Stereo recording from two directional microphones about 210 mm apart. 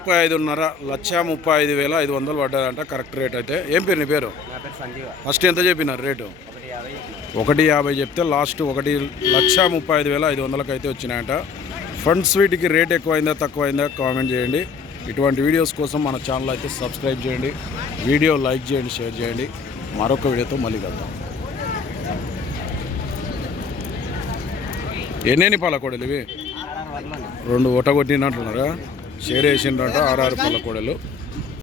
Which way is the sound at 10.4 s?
15° left (ahead or behind).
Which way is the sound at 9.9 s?
Centre (ahead or behind).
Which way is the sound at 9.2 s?
15° left (ahead or behind).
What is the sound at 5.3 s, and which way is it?
Speech, 10° right (ahead or behind).